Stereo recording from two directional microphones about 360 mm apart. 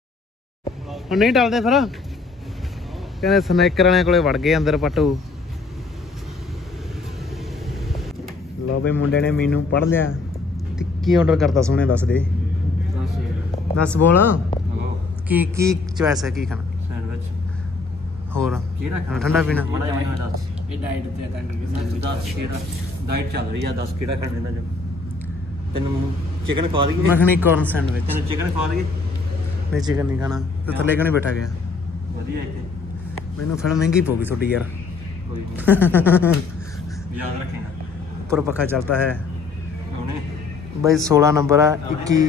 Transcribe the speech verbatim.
ਹੁਣ ਨਹੀਂ ਟਲਦੇ ਫਿਰ ਕਹਿੰਦੇ ਸਨੇਕਰ ਵਾਲਿਆਂ ਕੋਲੇ ਵੜ ਗਏ ਅੰਦਰ ਪਟੂ ਲਓ ਬਈ ਮੁੰਡੇ ਨੇ ਮੈਨੂੰ ਪੜ੍ਹ ਲਿਆ ਤੇ ਕੀ ਆਰਡਰ ਕਰਤਾ ਸੋਹਣੇ ਦੱਸ ਦੇ दस बोल की की चॉइस है की खाना सैंडविच और ठंडा पीना ये डाइट ते दस केड़ा डाइट चल रही है दस केड़ा खाने दा जो तेन चिकन खा लईए मखनी कॉर्न सैंडविच तेन चिकन खा लईए नहीं चिकन नहीं खाना तो थल्ले क्यों नहीं बैठा गया वधिया इत्थे मैनू फिल्म महंगी पौगी छोटी यार कोई याद रखेगा ऊपर पक्का चलता है भाई सोलह नंबर है इक्की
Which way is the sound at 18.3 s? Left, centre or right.
Centre.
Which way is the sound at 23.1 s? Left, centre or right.
Right.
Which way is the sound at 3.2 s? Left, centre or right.
Centre.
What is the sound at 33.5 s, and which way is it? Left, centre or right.
Speech, centre.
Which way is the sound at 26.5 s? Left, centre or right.
Centre.